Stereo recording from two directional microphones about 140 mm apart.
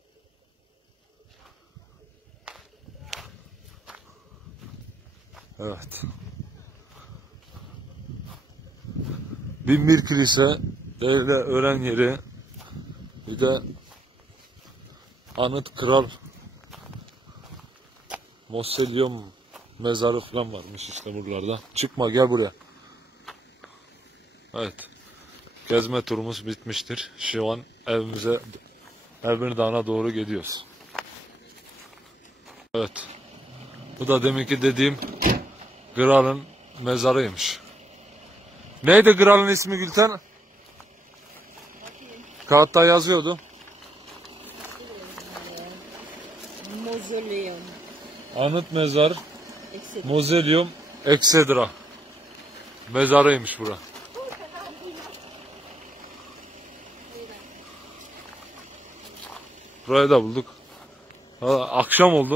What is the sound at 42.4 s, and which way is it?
Speech, 25° right (ahead or behind).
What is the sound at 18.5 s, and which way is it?
Speech, 45° right (ahead or behind).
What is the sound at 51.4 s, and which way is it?
A man's voice, 15° right (ahead or behind).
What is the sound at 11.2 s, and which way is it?
A man's voice, 20° right (ahead or behind).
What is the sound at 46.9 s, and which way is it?
Speech, 65° right (ahead or behind).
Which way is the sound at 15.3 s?
40° right (ahead or behind).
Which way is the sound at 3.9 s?
5° right (ahead or behind).